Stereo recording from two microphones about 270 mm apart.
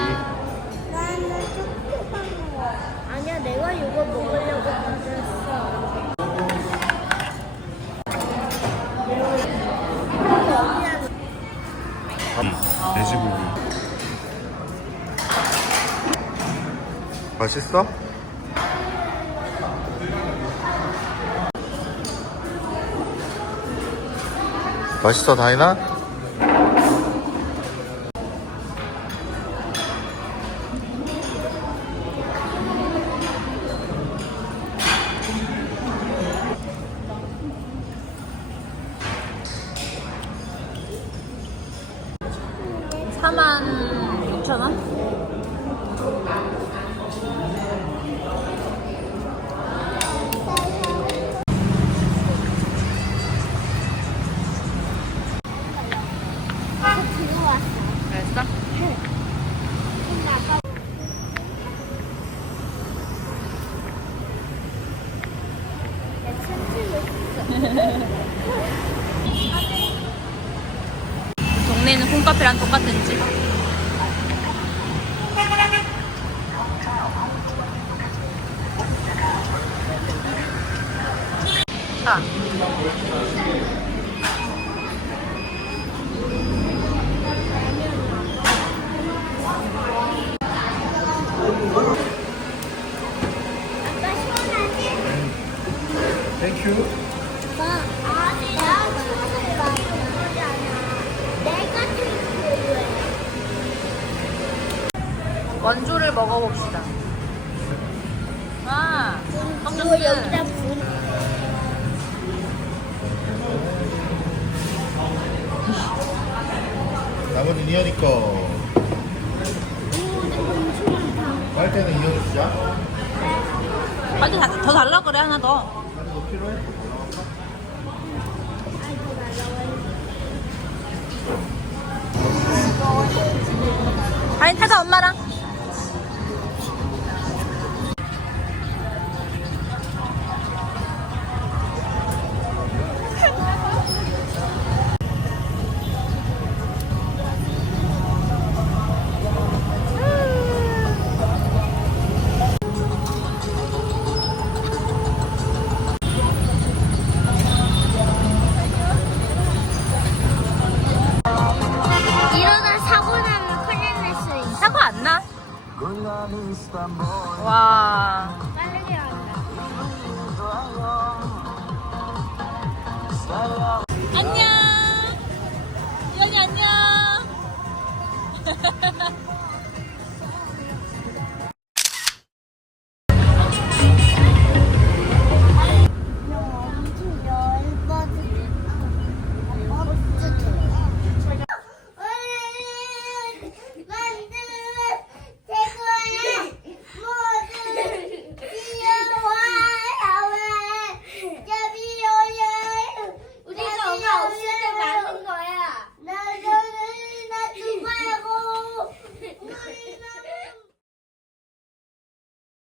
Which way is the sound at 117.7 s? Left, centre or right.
Left.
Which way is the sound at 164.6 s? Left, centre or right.
Centre.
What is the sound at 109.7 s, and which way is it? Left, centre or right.
A woman's voice, centre.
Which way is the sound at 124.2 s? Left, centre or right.
Left.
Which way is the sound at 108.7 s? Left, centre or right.
Centre.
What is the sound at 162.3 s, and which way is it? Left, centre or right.
Music, left.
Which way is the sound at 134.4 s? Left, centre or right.
Centre.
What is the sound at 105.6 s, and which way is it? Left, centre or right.
Speech, centre.